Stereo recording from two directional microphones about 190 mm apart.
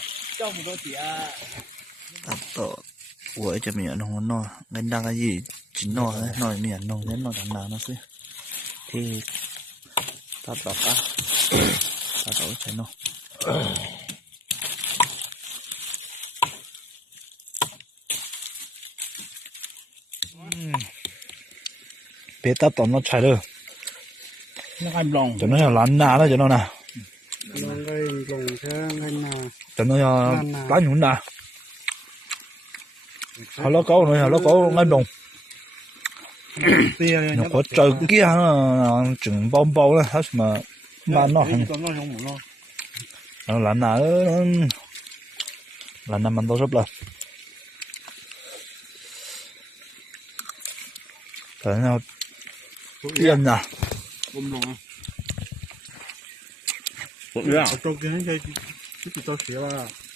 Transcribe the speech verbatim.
Tato ủa cho mình nó nó nên đang cái gì chính nó đấy nói miệng nó đến nó thằng nào nó xí thì ta đọc á ta đọc thấy nó bé ta tóm nó chạy được nó hay lòng cho nó là lăn nà đó cho nó nè cho nó là tán nhún nè họ nó có rồi họ nó có ngay đồng nó có trời kia nó chừng bao bao đó hết mà mà nó nó là nào là nằm ăn đâu rất là thế nào tiên nè Ủa, ở trong kia chơi chút tao xíu à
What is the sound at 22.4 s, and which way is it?
Speech, centre (ahead or behind).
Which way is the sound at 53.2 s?
Centre (ahead or behind).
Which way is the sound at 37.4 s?
Centre (ahead or behind).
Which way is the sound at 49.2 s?
Centre (ahead or behind).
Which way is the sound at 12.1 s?
10° right (ahead or behind).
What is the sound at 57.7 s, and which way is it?
Speech, 35° right (ahead or behind).